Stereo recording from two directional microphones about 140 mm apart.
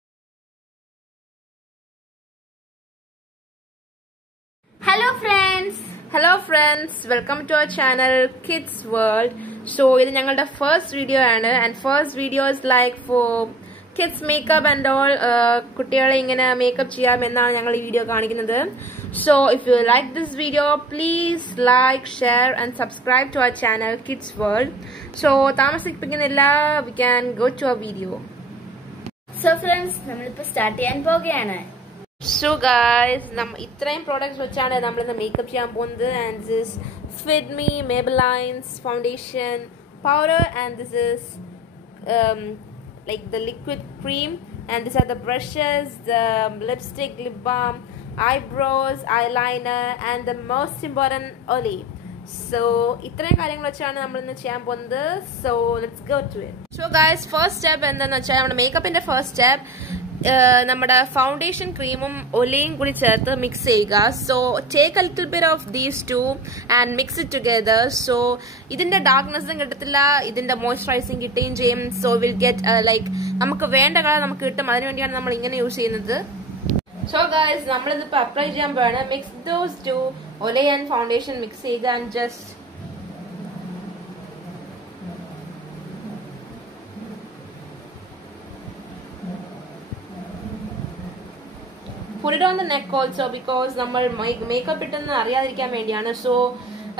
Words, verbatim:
Hello friends. Hello friends. Welcome to our channel Kids World. So this is our first video and first video is like for kids makeup and all. Kuttiyale ingane makeup cheyam ennaanu njangal ee video kanikkunnathu. So if you like this video, please like, share and subscribe to our channel Kids World. So thamasikkinnilla, we can go to our video. So friends, nammal ipo start cheyan pogayana. So guys, nam itrayum products vechana nammal indha makeup cheyan pondu, and this is Fit Me Maybelline's foundation powder, and this is um like the liquid cream, and these are the brushes, the lipstick, lip balm, eyebrows, eyeliner, and the most important olive. So itrayum karyangal vechana nammal indha cheyan pondu. So let's go to it. So guys, first step endana vecha nammada makeup inde first step നമ്മുടെ foundation ക്രീമും ഒലിയും കൂടി ചേർത്ത് mix ചെയ്യുക. So take A little bit of these two and mix it together. So ഇതിന്റെ ഡാർക്ക്നെസ്സും കിട്ടത്തില്ല, ഇതിന്റെ moisturising കിട്ടുകയും ചെയ്യും. സോ വിൽ ഗെറ്റ് ലൈക്ക് നമുക്ക് വേണ്ട കളർ നമുക്ക് കിട്ടും. അതിനുവേണ്ടിയാണ് നമ്മൾ ഇങ്ങനെ യൂസ് ചെയ്യുന്നത്. സോ ഗൈസ്, നമ്മളിതിപ്പോൾ അപ്ലൈ ചെയ്യാൻ പോവാണ്. Mix those to Oli and foundation mix ചെയ്ത് and just put it on the neck also, because നമ്മൾ makeup ഇട്ടെന്ന് അറിയാതിരിക്കാൻ വേണ്ടിയാണ്. So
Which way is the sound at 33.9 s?
35° left (ahead or behind).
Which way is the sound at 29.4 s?
15° left (ahead or behind).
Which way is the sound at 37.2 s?
55° left (ahead or behind).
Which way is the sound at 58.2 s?
25° right (ahead or behind).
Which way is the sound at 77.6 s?
35° right (ahead or behind).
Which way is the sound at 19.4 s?
10° left (ahead or behind).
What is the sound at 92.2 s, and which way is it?
A woman's voice, 35° right (ahead or behind).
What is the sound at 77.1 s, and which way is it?
A woman's voice, 35° right (ahead or behind).